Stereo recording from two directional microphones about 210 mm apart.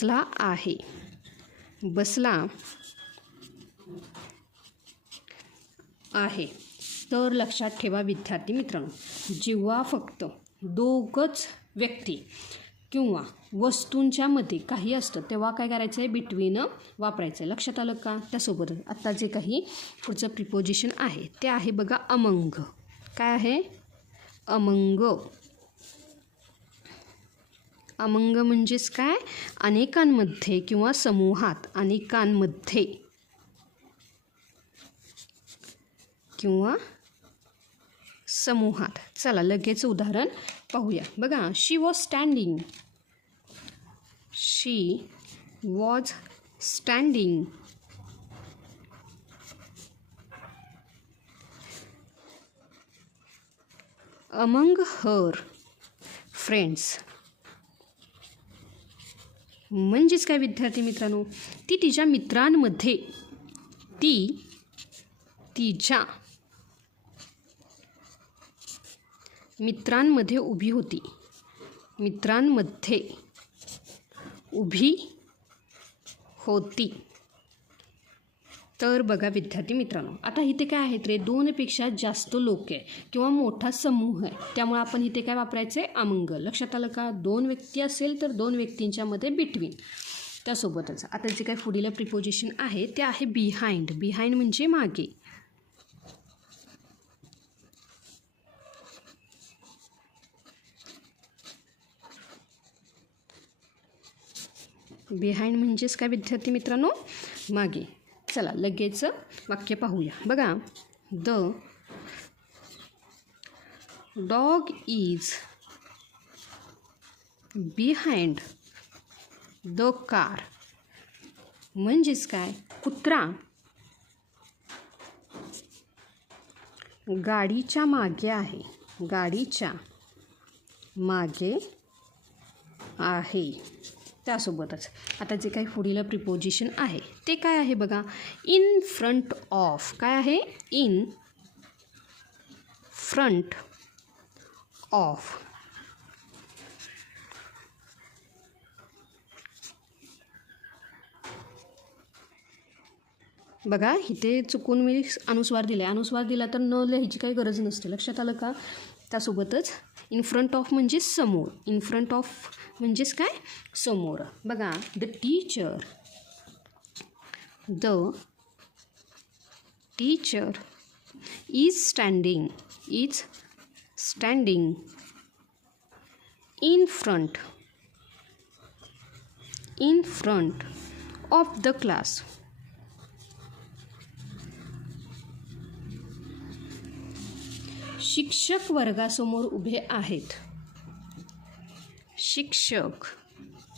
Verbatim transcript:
बसला आहे. बसला आहे. तर लक्षात ठेवा विद्यार्थी मित्रांनो, जेव्हा फक्त दोघंच व्यक्ती किंवा वस्तूंच्या मध्ये काही असतं तेव्हा काय करायचं आहे, बिटवीन वापरायचं आहे. लक्षात आलं का? त्यासोबत आता जे काही पुढचं प्रिपोजिशन आहे ते आहे बघा अमंग. काय आहे? अमंग. अमंग म्हणजेच काय? अनेकांमध्ये किंवा समूहात, अनेकांमध्ये किंवा समूहात. चला लगेच उदाहरण पाहूया. बघा, शी was standing. She was standing. Among her friends. म्हणजेच काय विद्यार्थी मित्रांनो, ती तिच्या मित्रांमध्ये, ती तिच्या मित्रांमध्ये उभी होती. मित्रांमध्ये उभी होती. तर बघा विद्यार्थी मित्रांनो, आता इथे काय आहेत रे, दोनपेक्षा जास्त लोक आहे किंवा मोठा समूह आहे, त्यामुळे आपण इथे काय वापरायचं आहे, अमंग. लक्षात आलं का? दोन व्यक्ती असेल तर दोन व्यक्तींच्या मध्ये बिटवीन. त्यासोबतच आता जे काही पुढील प्रिपोजिशन आहे ते आहे बिहाइंड. बिहाइंड म्हणजे मागे. बिहाइंड म्हणजेच काय विद्यार्थी मित्रांनो, मागे. चला लगेच वाक्य पाहूया. बघा, the dog is behind the car. म्हणजेच काय, कुत्रा गाडीच्या मागे आहे. गाडीच्या मागे आहे. त्यासोबतच आता जे काही पुढील प्रिपोजिशन आहे ते काय आहे बघा, इन फ्रंट ऑफ. काय आहे? In front of. बघा इथे चुकून मी अनुस्वार दिला आहे. अनुस्वार दिला तर न लिहायची काही गरज नसते. लक्षात आलं का? त्यासोबतच इन फ्रंट ऑफ म्हणजे समोर. इन फ्रंट ऑफ म्हणजेच काय, समोर. बघा, the teacher the teacher is standing is standing in front in front of the class. शिक्षक वर्गासमोर उभे आहेत. शिक्षक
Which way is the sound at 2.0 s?
40° left (ahead or behind).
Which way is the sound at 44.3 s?
45° left (ahead or behind).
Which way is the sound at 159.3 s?
35° left (ahead or behind).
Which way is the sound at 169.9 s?
45° left (ahead or behind).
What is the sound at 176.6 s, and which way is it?
A woman's voice, 45° left (ahead or behind).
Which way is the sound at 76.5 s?
45° left (ahead or behind).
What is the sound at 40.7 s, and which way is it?
Speech, 40° left (ahead or behind).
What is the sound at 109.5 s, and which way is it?
Speech, 45° left (ahead or behind).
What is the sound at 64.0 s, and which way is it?
A woman's voice, 45° left (ahead or behind).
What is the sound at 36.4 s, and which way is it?
Speech, 45° left (ahead or behind).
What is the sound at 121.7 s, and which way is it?
Speech, 40° left (ahead or behind).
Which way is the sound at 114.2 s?
50° left (ahead or behind).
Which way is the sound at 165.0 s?
20° left (ahead or behind).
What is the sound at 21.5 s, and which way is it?
Speech, 45° left (ahead or behind).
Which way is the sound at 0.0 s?
45° left (ahead or behind).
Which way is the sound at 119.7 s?
45° left (ahead or behind).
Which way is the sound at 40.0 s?
25° left (ahead or behind).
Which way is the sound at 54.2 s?
40° left (ahead or behind).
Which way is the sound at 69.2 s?
45° left (ahead or behind).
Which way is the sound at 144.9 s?
45° left (ahead or behind).